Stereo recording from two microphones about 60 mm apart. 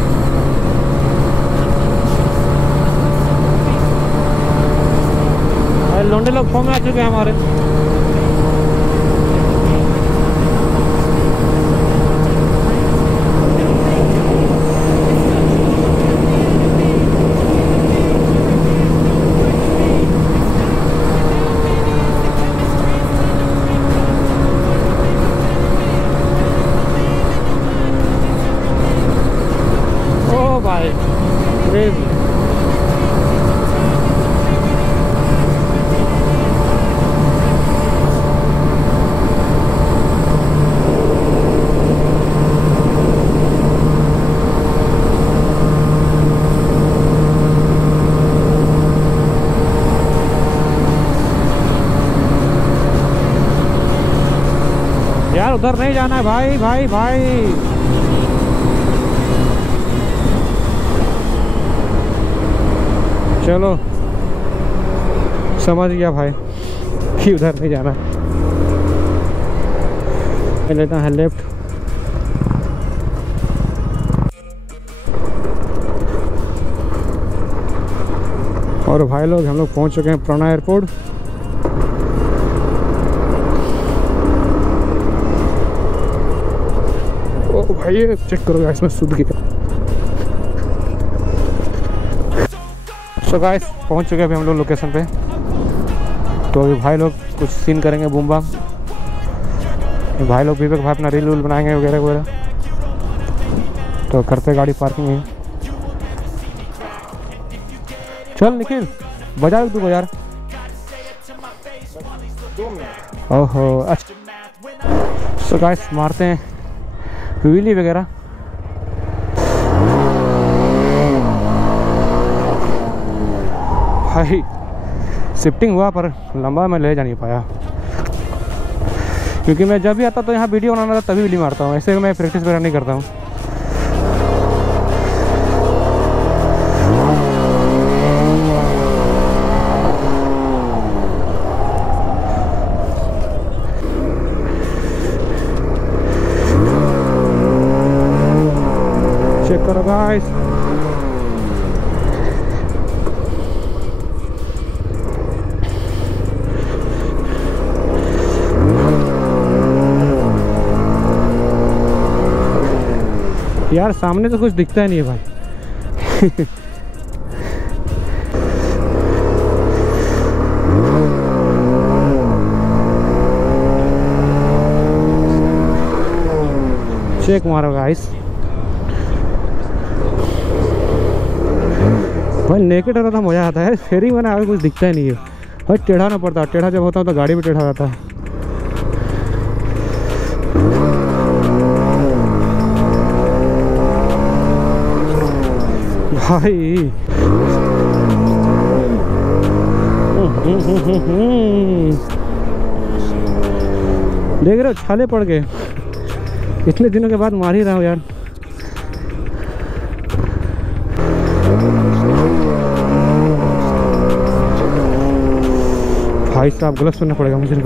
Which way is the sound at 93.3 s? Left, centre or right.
Centre.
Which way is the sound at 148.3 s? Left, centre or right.
Centre.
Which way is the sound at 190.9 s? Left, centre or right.
Centre.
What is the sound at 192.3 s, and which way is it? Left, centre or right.
Music, centre.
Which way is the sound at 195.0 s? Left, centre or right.
Centre.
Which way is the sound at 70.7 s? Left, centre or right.
Centre.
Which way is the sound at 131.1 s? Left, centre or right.
Centre.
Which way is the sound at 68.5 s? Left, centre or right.
Right.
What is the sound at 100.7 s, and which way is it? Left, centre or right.
Speech, centre.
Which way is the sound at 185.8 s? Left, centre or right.
Centre.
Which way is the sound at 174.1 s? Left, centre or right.
Centre.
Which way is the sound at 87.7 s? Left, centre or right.
Centre.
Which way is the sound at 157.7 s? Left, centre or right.
Right.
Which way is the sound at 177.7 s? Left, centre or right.
Centre.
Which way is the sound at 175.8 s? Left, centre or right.
Right.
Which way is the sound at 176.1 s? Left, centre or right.
Centre.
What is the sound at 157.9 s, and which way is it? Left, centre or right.
Vehicle, centre.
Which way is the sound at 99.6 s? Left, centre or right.
Centre.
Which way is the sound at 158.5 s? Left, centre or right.
Right.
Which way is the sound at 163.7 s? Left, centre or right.
Centre.